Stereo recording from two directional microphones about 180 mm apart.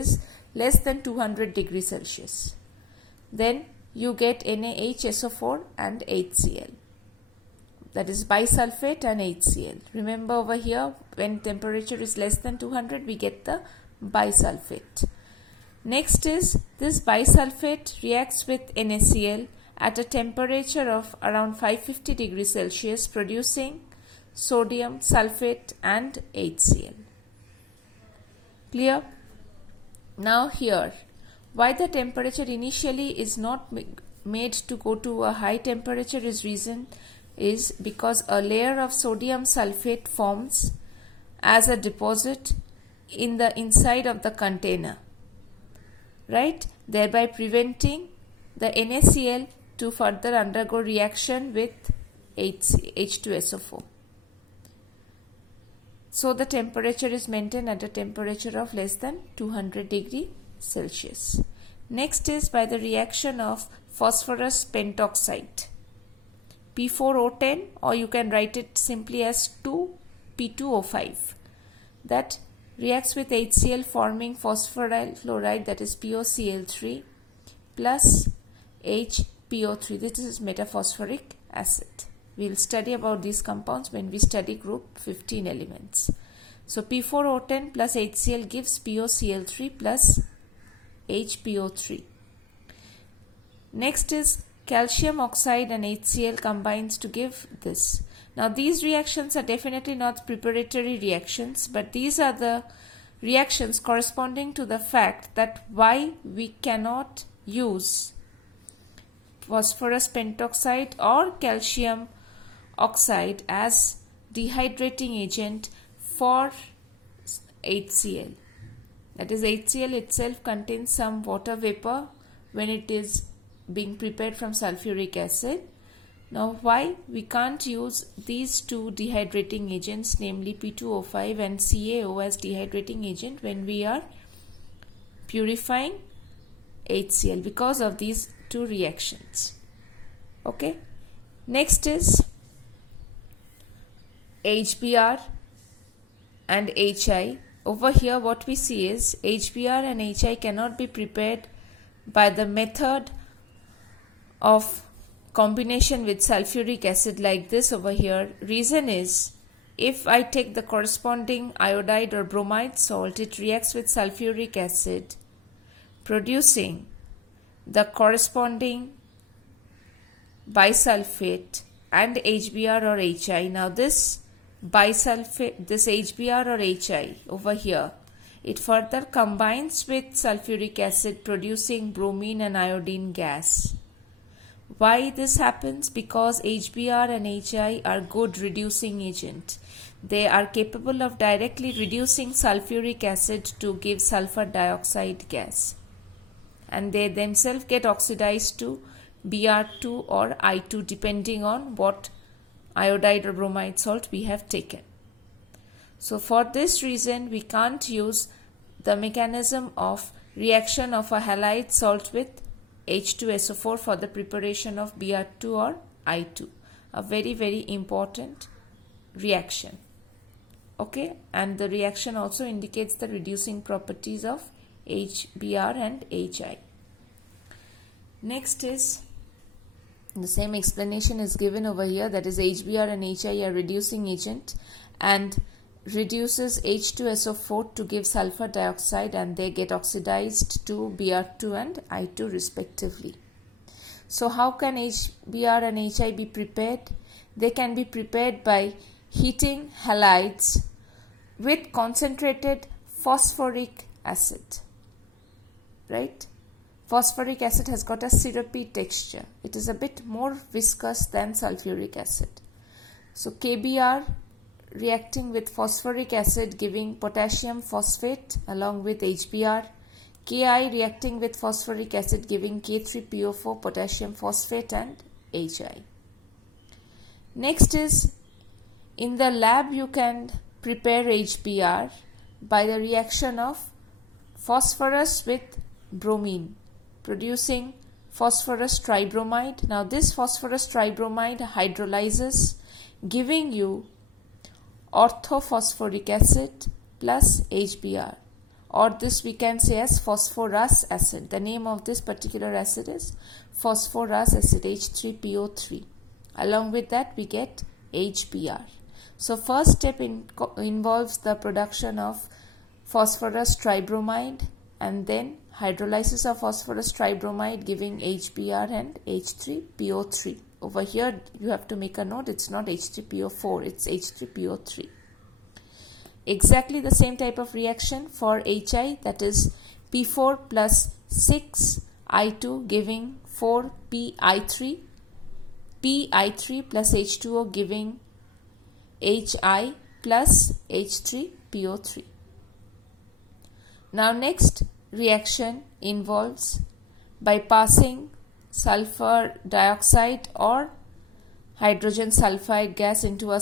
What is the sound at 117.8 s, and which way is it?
A woman's voice, 30° left (ahead or behind).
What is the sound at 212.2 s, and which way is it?
A woman's voice, 35° left (ahead or behind).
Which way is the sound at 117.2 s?
30° left (ahead or behind).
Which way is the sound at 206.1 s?
30° left (ahead or behind).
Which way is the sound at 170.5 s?
35° left (ahead or behind).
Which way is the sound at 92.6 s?
30° left (ahead or behind).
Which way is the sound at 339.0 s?
25° left (ahead or behind).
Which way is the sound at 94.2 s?
30° left (ahead or behind).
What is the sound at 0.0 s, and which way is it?
A woman's voice, 20° left (ahead or behind).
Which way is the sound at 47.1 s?
25° left (ahead or behind).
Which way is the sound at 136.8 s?
35° left (ahead or behind).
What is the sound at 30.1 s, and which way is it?
A woman's voice, 25° left (ahead or behind).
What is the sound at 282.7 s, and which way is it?
A woman's voice, 20° left (ahead or behind).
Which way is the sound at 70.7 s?
30° left (ahead or behind).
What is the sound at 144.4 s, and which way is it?
A woman's voice, 35° left (ahead or behind).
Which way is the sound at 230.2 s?
20° left (ahead or behind).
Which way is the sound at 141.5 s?
30° left (ahead or behind).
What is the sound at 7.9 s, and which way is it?
A woman's voice, 25° left (ahead or behind).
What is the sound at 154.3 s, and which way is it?
A woman's voice, 35° left (ahead or behind).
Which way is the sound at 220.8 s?
35° left (ahead or behind).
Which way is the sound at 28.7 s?
30° left (ahead or behind).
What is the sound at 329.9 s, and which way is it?
A woman's voice, 20° left (ahead or behind).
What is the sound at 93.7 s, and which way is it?
A woman's voice, 30° left (ahead or behind).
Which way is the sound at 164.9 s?
35° left (ahead or behind).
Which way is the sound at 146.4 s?
40° left (ahead or behind).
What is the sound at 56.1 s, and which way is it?
A woman's voice, 30° left (ahead or behind).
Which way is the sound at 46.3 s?
30° left (ahead or behind).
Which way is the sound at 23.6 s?
30° left (ahead or behind).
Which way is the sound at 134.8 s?
30° left (ahead or behind).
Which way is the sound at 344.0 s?
25° left (ahead or behind).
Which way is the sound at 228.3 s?
35° left (ahead or behind).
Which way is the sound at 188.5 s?
30° left (ahead or behind).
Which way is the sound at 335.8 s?
25° left (ahead or behind).